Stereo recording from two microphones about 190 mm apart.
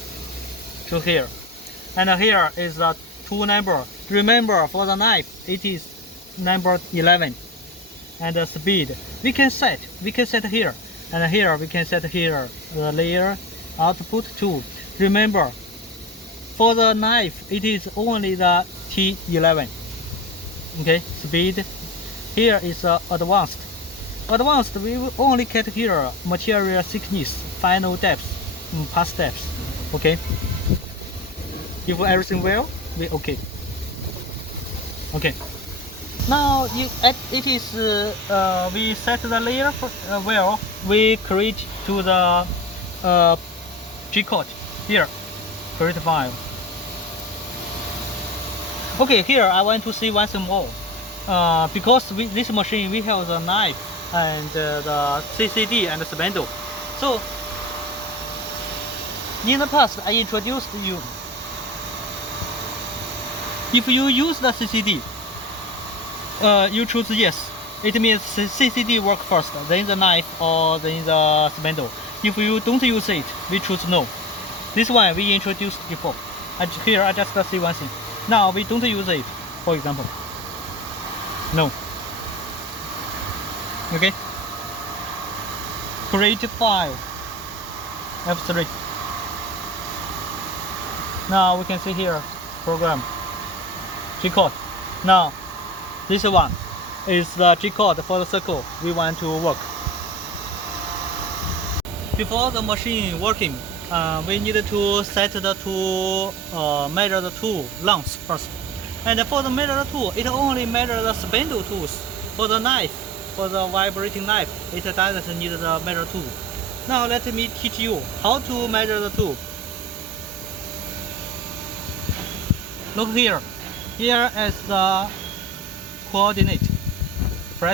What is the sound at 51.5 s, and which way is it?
Speech, 35° left (ahead or behind).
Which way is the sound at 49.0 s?
35° left (ahead or behind).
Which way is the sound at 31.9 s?
50° left (ahead or behind).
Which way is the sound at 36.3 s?
20° left (ahead or behind).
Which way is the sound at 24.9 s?
55° left (ahead or behind).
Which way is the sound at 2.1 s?
55° left (ahead or behind).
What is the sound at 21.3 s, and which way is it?
Speech, 50° left (ahead or behind).